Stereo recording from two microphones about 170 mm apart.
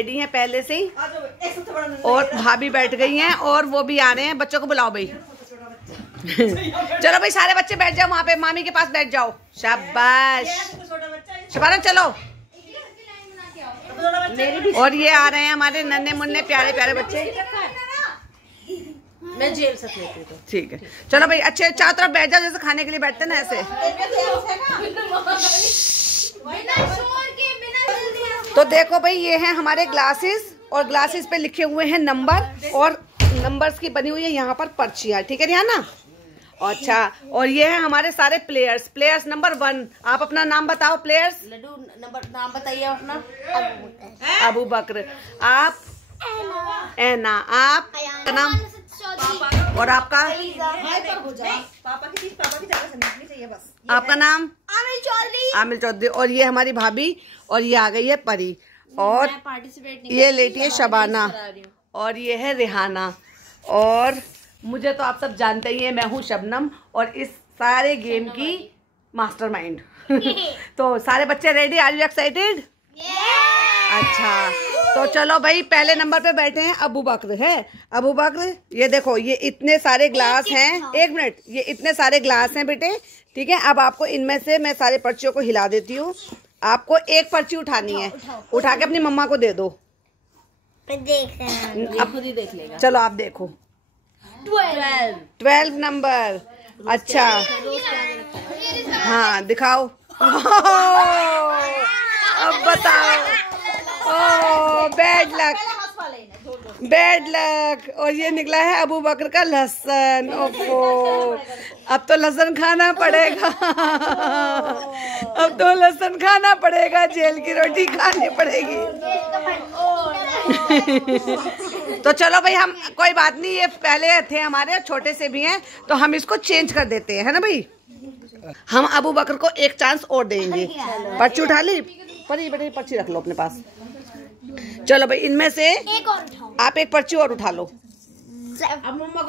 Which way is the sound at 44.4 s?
10° left (ahead or behind).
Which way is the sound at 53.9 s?
10° right (ahead or behind).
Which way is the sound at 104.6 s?
5° left (ahead or behind).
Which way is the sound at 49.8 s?
10° right (ahead or behind).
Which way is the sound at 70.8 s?
5° right (ahead or behind).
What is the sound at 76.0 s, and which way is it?
Speech, 15° left (ahead or behind).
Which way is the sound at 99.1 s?
5° right (ahead or behind).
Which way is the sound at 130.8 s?
15° left (ahead or behind).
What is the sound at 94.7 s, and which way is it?
A woman's voice, 10° right (ahead or behind).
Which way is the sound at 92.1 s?
25° left (ahead or behind).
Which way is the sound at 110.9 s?
15° left (ahead or behind).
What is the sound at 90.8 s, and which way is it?
A woman's voice, 55° left (ahead or behind).